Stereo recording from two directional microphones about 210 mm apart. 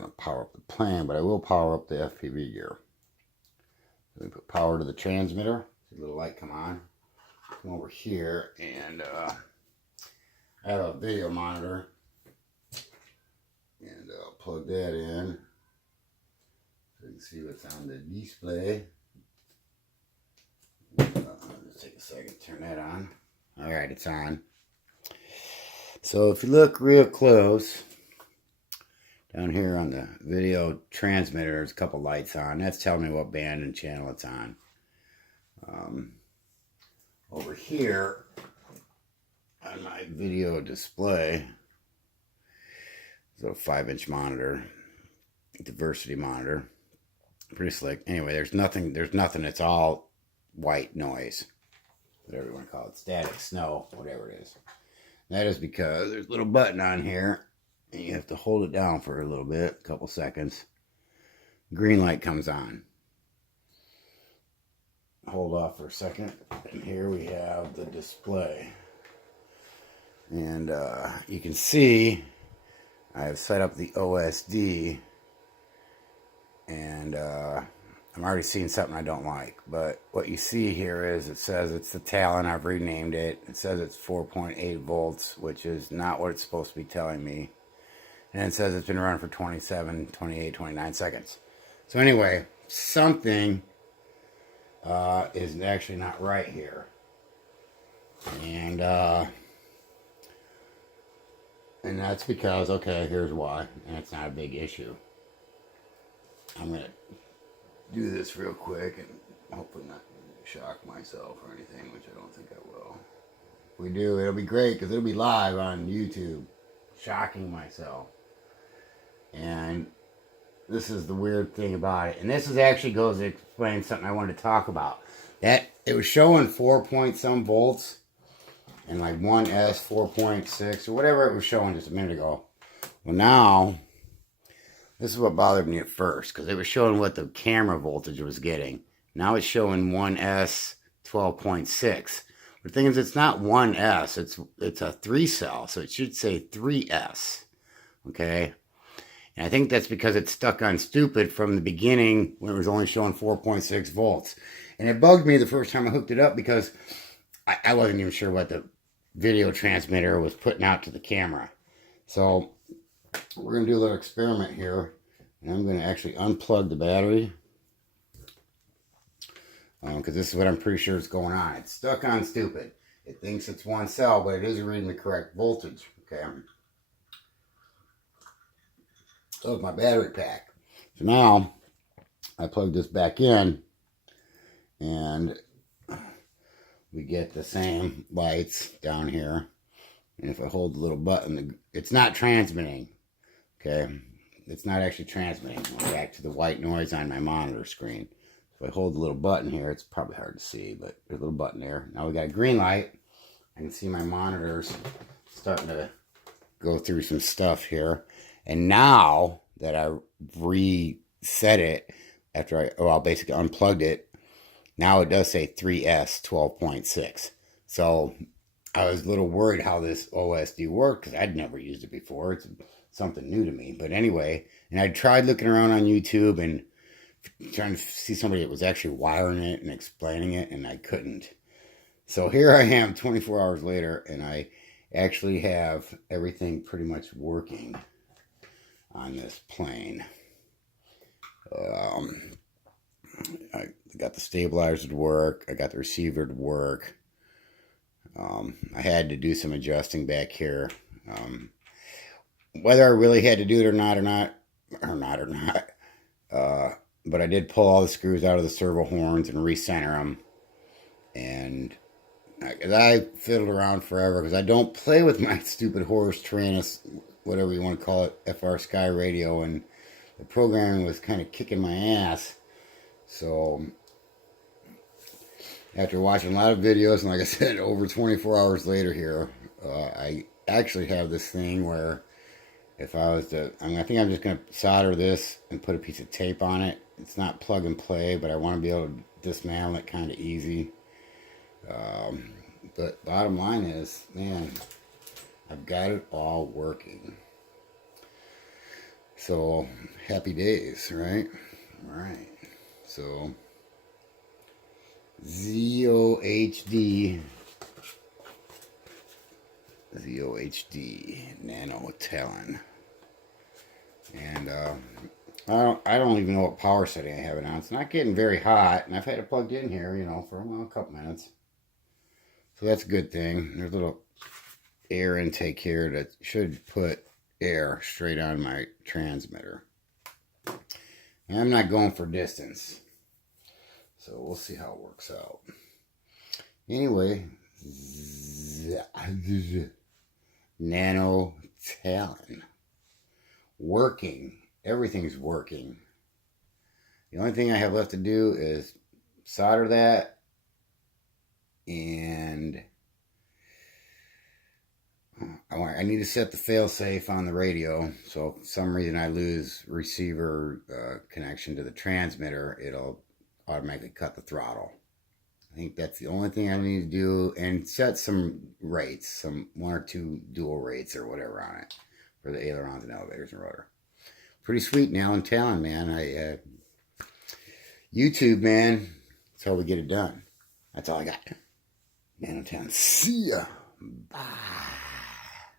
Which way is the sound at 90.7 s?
10° left (ahead or behind).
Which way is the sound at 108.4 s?
Centre (ahead or behind).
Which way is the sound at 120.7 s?
5° left (ahead or behind).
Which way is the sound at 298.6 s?
50° left (ahead or behind).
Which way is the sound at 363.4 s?
50° left (ahead or behind).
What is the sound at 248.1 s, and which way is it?
Speech, 35° left (ahead or behind).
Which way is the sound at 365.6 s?
50° left (ahead or behind).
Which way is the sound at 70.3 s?
15° left (ahead or behind).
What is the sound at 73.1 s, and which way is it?
Speech, 15° left (ahead or behind).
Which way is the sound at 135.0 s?
20° left (ahead or behind).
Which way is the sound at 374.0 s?
50° left (ahead or behind).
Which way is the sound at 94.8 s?
40° left (ahead or behind).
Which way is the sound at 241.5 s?
45° left (ahead or behind).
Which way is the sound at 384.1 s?
10° left (ahead or behind).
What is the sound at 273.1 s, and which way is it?
Speech, 45° left (ahead or behind).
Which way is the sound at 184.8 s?
25° left (ahead or behind).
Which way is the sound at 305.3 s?
50° left (ahead or behind).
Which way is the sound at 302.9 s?
50° left (ahead or behind).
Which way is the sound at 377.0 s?
50° left (ahead or behind).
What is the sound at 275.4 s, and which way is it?
Speech, 45° left (ahead or behind).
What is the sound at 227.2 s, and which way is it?
Speech, 45° left (ahead or behind).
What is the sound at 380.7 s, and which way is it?
Speech, 35° left (ahead or behind).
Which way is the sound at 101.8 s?
25° left (ahead or behind).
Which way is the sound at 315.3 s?
40° left (ahead or behind).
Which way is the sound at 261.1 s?
45° left (ahead or behind).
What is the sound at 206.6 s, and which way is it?
Speech, 45° left (ahead or behind).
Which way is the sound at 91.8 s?
45° left (ahead or behind).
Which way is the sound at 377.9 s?
50° left (ahead or behind).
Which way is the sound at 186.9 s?
40° left (ahead or behind).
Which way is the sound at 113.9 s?
5° left (ahead or behind).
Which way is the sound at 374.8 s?
50° left (ahead or behind).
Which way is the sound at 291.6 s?
45° left (ahead or behind).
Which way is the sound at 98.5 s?
45° left (ahead or behind).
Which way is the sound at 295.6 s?
50° left (ahead or behind).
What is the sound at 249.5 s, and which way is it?
Speech, 35° left (ahead or behind).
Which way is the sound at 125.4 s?
45° left (ahead or behind).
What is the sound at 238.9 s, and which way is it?
Speech, 40° left (ahead or behind).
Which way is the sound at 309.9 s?
40° left (ahead or behind).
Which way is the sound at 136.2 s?
5° left (ahead or behind).